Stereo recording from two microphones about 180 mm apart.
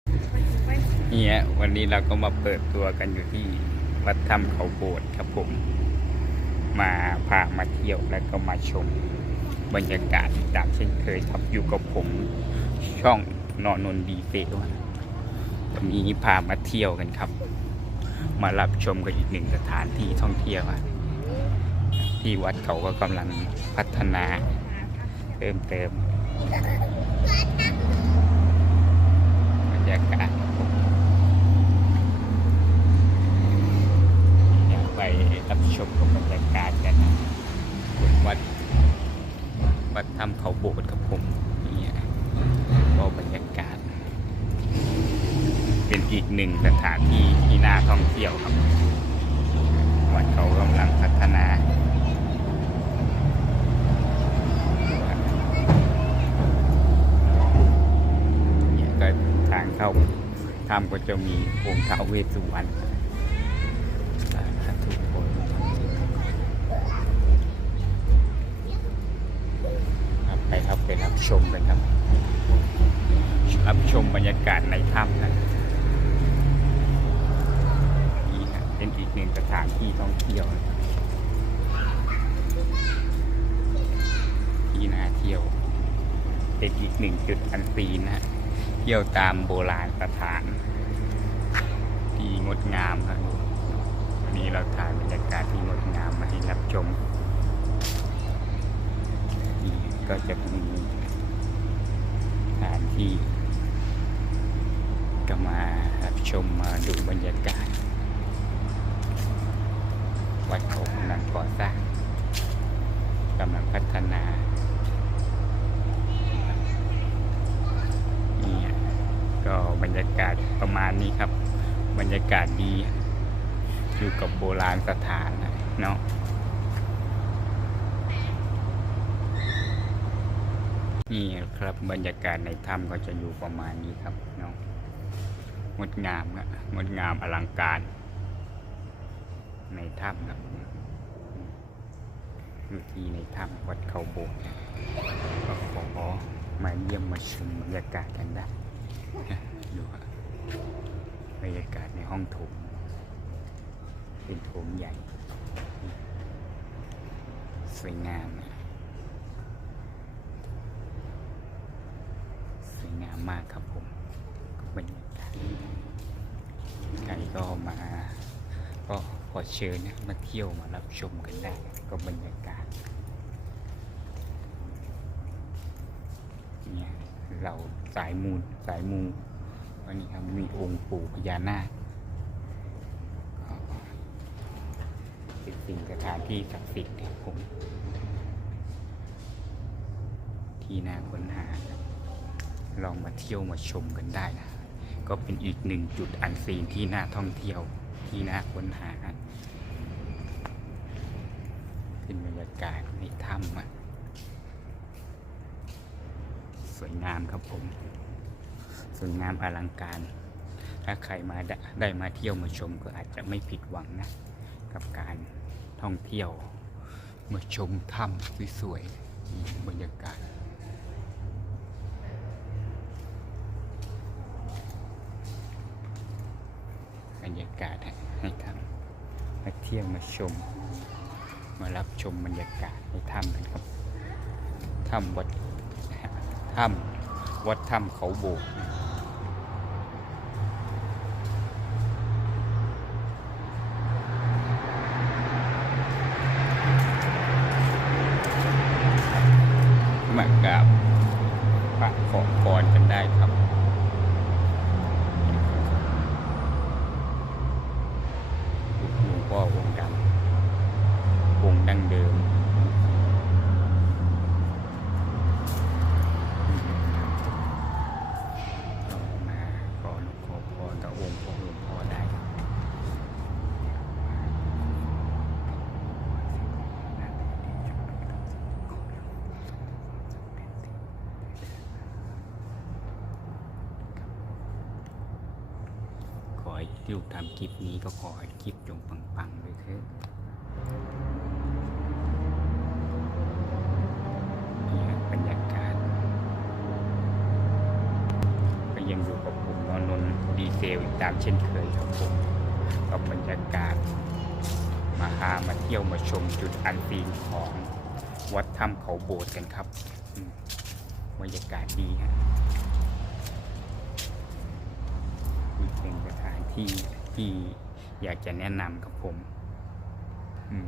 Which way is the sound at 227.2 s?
Centre (ahead or behind).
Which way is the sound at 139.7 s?
5° right (ahead or behind).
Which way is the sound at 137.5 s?
Centre (ahead or behind).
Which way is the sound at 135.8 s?
5° right (ahead or behind).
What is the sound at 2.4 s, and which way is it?
Speech, 15° left (ahead or behind).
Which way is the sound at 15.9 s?
5° right (ahead or behind).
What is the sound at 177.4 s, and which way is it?
Speech, 5° right (ahead or behind).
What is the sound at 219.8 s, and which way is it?
Speech, centre (ahead or behind).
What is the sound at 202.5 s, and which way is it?
Speech, centre (ahead or behind).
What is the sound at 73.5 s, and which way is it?
Speech, 5° right (ahead or behind).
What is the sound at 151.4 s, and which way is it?
Speech, 5° right (ahead or behind).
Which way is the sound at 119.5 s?
Centre (ahead or behind).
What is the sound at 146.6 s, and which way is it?
Speech, 15° right (ahead or behind).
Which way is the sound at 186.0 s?
10° right (ahead or behind).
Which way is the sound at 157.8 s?
Centre (ahead or behind).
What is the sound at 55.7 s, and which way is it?
Music, 15° left (ahead or behind).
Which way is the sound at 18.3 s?
5° right (ahead or behind).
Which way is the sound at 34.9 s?
10° left (ahead or behind).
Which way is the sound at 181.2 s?
10° right (ahead or behind).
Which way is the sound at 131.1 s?
5° right (ahead or behind).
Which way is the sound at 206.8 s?
5° right (ahead or behind).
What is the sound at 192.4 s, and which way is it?
Speech, centre (ahead or behind).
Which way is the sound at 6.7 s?
Centre (ahead or behind).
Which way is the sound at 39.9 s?
Centre (ahead or behind).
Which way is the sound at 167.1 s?
5° right (ahead or behind).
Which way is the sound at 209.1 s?
10° right (ahead or behind).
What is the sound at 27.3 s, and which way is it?
A child's voice, 55° left (ahead or behind).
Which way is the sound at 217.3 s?
5° right (ahead or behind).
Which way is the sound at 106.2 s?
5° right (ahead or behind).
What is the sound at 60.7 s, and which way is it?
Speech, 10° right (ahead or behind).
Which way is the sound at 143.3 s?
5° right (ahead or behind).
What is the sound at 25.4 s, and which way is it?
Speech, centre (ahead or behind).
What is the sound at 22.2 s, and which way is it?
Speech, centre (ahead or behind).